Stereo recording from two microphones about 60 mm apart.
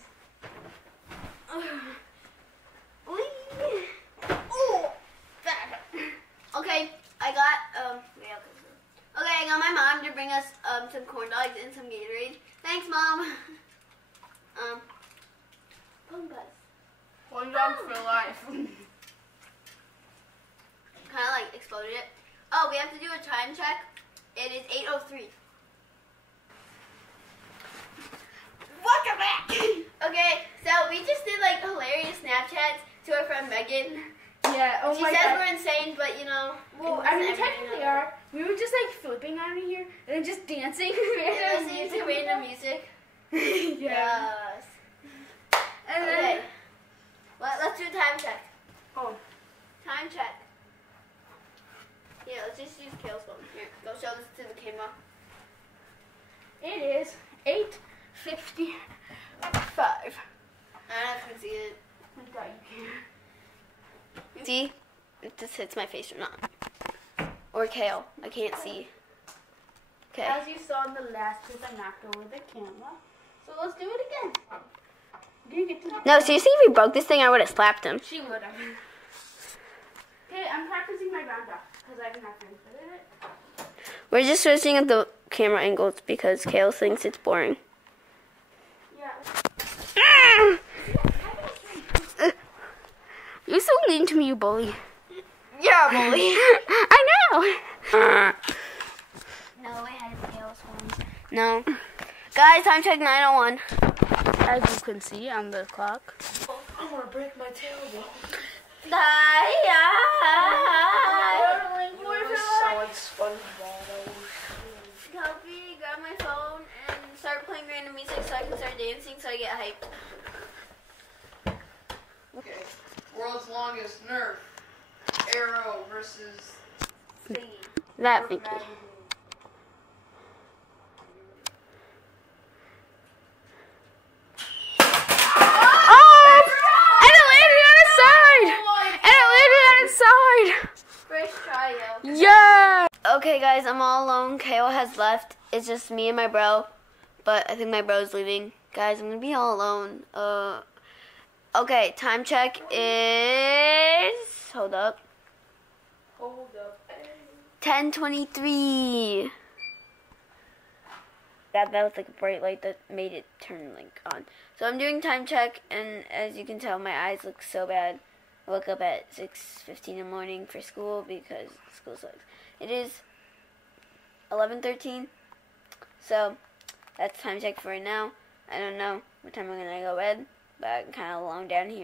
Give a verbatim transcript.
Oh, okay, I got um. Yeah, okay, I got my mom to bring us um some corn dogs and some Gatorade. Thanks, Mom. um. Corn dogs oh. for life. Kind of like exploded it. Oh, we have to do a time check. It is eight oh three. Welcome back! Okay, so we just did like hilarious Snapchats to our friend Megan. Yeah, oh she my god. She says we're insane, but you know. Well, I mean, we technically are. We were just like flipping out of here and then just dancing. And listening to random music. Yeah. Yes. And okay. Then, well, let's do a time check. Oh. Time check. Yeah, let's just use Kale's phone. Here, go show this to the camera. It is eight fifty-five. I don't know if you can see it. I thought you can. See? It just hits my face or not. Or Kale. I can't see. Okay. As you saw in the last clip, I knocked over the camera. So let's do it again. Do you get to No, seriously, if he broke this thing, I would have slapped him. She would have. Okay, I'm practicing my round off because I'm not going to fit it. We're just switching up the camera angles because Kale thinks it's boring. Yeah. You're so mean to me, you bully. Yeah, bully. I know. Uh. No, it has Kale's phone. No. Guys, time check nine oh one. As you can see on the clock. Oh, I'm going to break my tailbone. Die. Helpy, grab my phone and start playing random music so I can start dancing so I get hyped. Okay. World's longest Nerf arrow versus thingy. That thingy. Oh! And it landed on its side! And it landed on its side! First try, yo. Yeah! Okay, guys, I'm all alone. Kale has left. It's just me and my bro. But I think my bro's leaving. Guys, I'm gonna be all alone. Uh... Okay, time check is, hold up, hold up, ten twenty-three. That, that was like a bright light that made it turn like on. So I'm doing time check, and as you can tell, my eyes look so bad. I woke up at six fifteen in the morning for school because school sucks. It is eleven thirteen, so that's time check for right now. I don't know what time I'm gonna go to bed. But I'm kind of alone down here.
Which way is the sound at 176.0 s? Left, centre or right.
Centre.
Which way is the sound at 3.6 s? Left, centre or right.
Centre.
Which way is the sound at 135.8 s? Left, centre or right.
Centre.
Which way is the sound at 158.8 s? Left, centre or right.
Left.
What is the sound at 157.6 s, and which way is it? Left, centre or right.
A woman's voice, left.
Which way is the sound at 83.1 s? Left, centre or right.
Centre.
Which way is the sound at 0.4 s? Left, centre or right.
Centre.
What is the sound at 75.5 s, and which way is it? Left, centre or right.
A woman's voice, centre.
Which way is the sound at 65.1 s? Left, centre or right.
Centre.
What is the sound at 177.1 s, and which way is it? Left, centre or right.
A woman's voice, centre.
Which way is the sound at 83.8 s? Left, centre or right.
Centre.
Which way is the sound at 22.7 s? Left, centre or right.
Right.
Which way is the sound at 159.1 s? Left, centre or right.
Left.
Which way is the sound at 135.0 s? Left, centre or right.
Right.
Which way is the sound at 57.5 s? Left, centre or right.
Centre.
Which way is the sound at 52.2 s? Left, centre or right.
Centre.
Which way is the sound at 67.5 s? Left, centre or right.
Centre.